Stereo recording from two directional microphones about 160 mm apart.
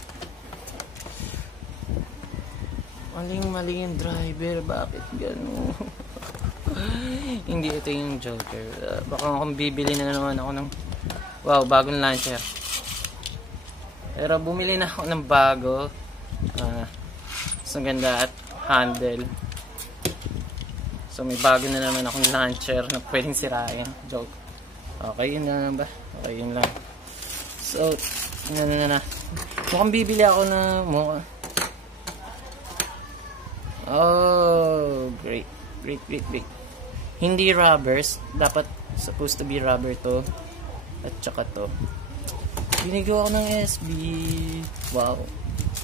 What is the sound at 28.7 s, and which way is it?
Speech, 45° right (ahead or behind).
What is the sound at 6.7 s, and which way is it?
Speech, centre (ahead or behind).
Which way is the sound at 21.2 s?
Centre (ahead or behind).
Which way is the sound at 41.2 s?
45° right (ahead or behind).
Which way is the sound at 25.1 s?
55° right (ahead or behind).